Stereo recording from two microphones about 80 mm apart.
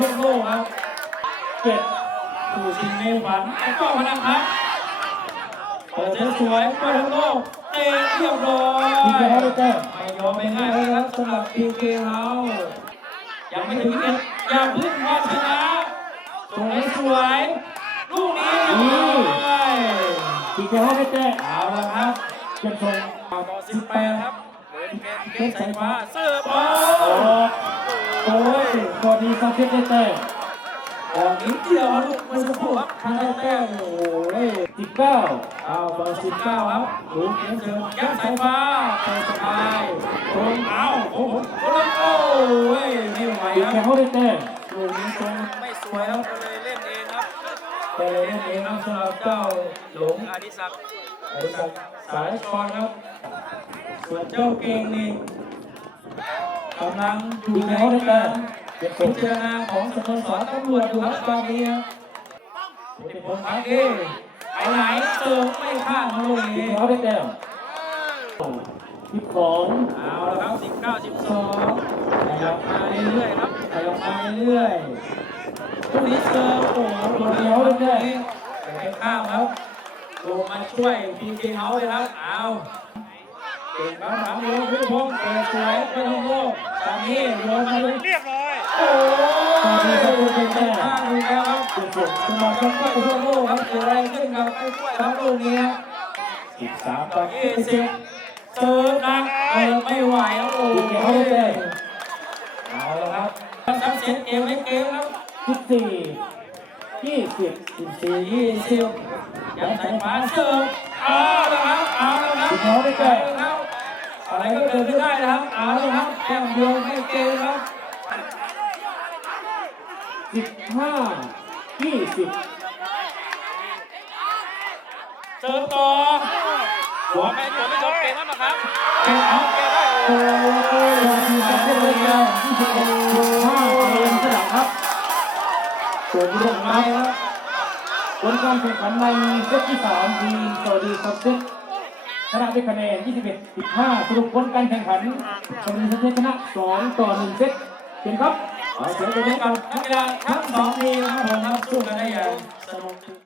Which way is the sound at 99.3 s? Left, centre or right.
Centre.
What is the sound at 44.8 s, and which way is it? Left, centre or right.
Speech, centre.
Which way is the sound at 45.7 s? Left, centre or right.
Centre.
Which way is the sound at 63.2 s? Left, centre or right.
Right.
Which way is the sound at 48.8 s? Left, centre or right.
Centre.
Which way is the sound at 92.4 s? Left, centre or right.
Centre.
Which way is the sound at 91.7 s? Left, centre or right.
Centre.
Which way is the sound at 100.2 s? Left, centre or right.
Centre.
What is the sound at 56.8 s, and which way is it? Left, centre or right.
Speech, centre.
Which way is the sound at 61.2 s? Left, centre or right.
Centre.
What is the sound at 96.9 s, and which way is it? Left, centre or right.
A man's voice, centre.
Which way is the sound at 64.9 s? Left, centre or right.
Centre.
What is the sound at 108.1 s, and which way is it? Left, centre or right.
Speech, right.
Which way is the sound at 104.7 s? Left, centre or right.
Right.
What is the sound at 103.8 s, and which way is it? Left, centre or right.
A man's voice, centre.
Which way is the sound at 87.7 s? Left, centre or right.
Centre.